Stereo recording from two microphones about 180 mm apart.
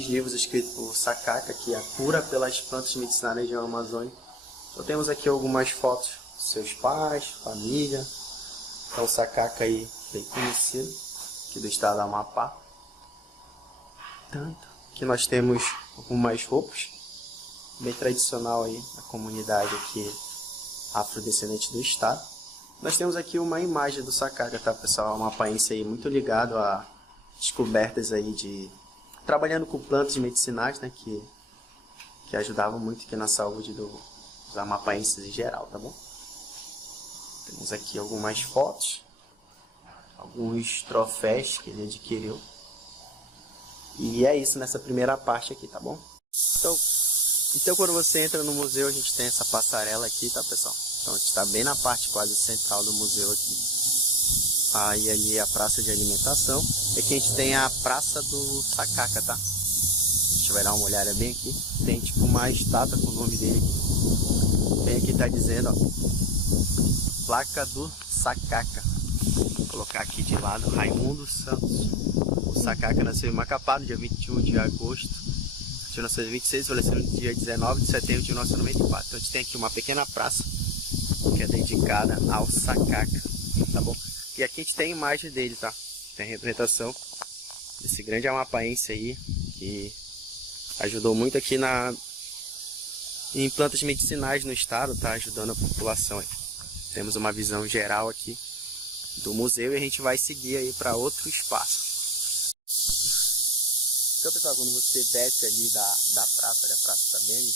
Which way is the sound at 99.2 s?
10° right (ahead or behind).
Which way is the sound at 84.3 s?
15° right (ahead or behind).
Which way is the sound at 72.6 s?
20° right (ahead or behind).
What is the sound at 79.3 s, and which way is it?
Insect, 30° right (ahead or behind).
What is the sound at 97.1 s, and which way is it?
Speech, 15° right (ahead or behind).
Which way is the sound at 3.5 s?
10° left (ahead or behind).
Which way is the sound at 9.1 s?
30° right (ahead or behind).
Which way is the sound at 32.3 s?
5° left (ahead or behind).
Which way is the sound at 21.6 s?
Centre (ahead or behind).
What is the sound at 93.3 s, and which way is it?
Speech, centre (ahead or behind).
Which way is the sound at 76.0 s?
20° right (ahead or behind).